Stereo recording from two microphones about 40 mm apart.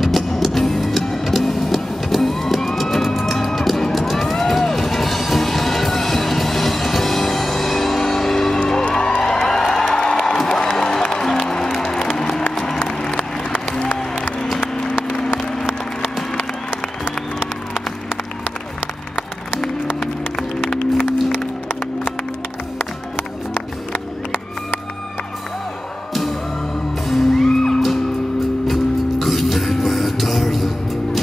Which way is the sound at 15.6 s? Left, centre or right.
Centre.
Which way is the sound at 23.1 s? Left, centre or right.
Left.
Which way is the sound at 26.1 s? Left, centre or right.
Centre.